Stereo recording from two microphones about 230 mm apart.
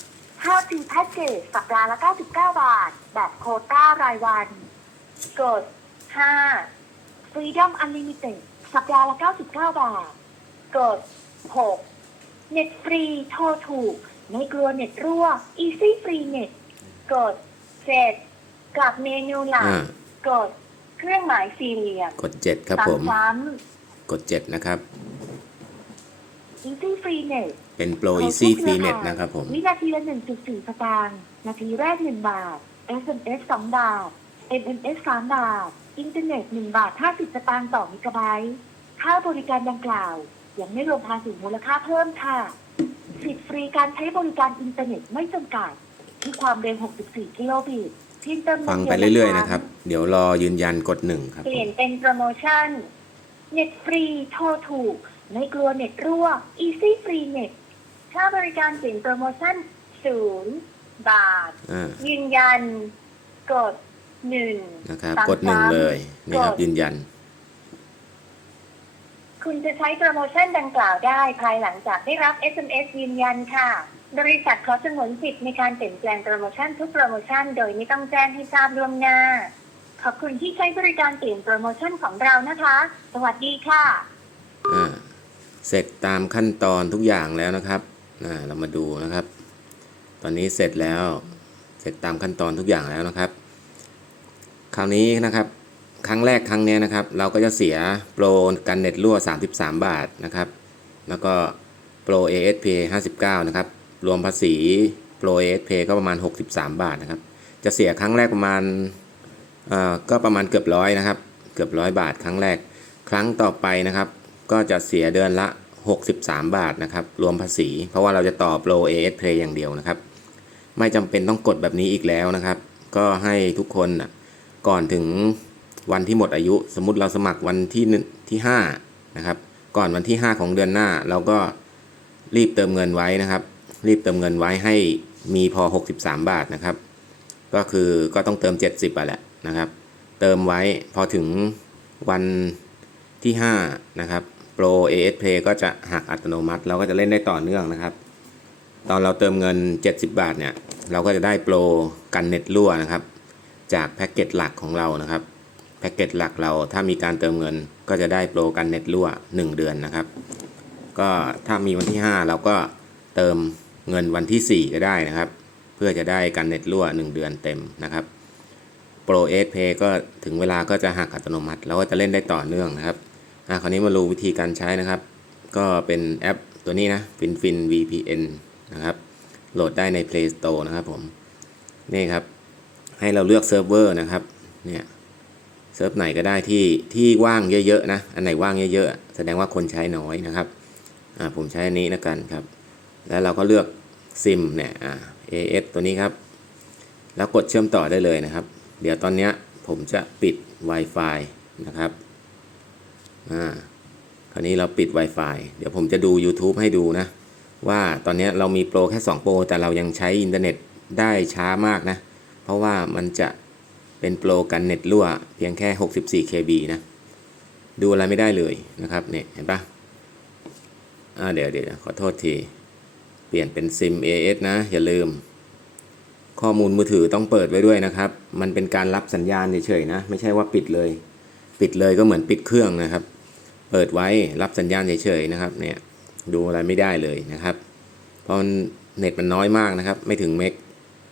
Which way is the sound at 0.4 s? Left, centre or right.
Centre.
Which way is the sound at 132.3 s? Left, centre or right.
Centre.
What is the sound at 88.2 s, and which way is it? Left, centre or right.
Speech, centre.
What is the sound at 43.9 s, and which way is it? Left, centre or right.
A woman's voice, centre.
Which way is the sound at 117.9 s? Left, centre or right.
Centre.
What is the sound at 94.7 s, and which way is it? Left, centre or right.
Speech, centre.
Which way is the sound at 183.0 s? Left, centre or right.
Centre.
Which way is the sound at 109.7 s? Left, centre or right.
Centre.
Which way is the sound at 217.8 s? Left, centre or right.
Centre.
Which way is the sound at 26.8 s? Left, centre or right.
Centre.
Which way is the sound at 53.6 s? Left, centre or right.
Centre.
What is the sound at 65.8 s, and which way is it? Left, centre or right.
Speech, centre.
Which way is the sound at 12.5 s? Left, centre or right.
Centre.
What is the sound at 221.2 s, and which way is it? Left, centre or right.
Speech, centre.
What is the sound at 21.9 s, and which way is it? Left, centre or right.
A woman's voice, centre.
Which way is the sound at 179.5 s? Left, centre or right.
Centre.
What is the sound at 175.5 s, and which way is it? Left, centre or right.
Speech, centre.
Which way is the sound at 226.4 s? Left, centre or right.
Centre.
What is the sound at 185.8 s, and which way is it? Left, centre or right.
Speech, centre.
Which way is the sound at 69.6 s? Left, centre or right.
Centre.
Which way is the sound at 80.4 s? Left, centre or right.
Centre.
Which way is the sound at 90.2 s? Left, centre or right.
Centre.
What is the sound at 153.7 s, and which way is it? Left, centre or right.
Speech, centre.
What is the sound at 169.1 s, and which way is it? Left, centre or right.
Speech, centre.